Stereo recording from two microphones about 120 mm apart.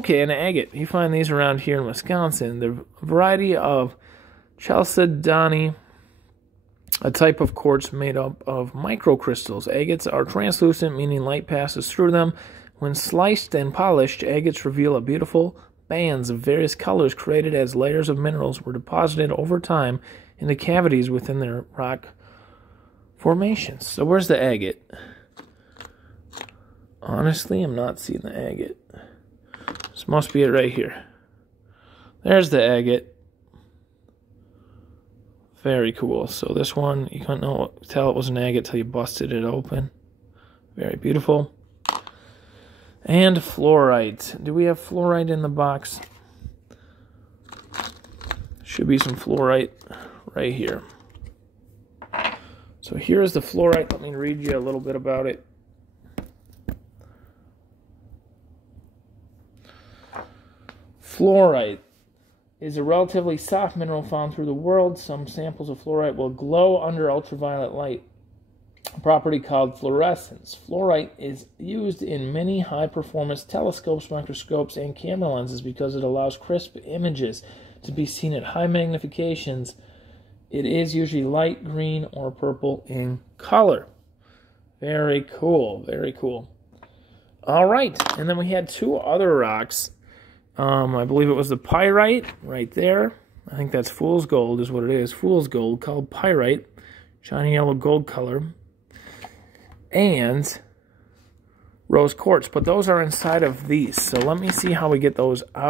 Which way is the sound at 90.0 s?
35° right (ahead or behind).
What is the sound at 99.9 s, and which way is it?
Speech, 35° right (ahead or behind).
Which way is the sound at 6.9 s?
25° right (ahead or behind).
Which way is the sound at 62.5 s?
65° left (ahead or behind).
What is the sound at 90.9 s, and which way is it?
Speech, 20° right (ahead or behind).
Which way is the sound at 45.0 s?
5° right (ahead or behind).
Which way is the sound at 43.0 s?
10° right (ahead or behind).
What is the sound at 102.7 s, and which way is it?
Speech, 30° right (ahead or behind).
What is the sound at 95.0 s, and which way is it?
Speech, 40° right (ahead or behind).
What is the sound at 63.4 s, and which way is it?
Speech, 70° left (ahead or behind).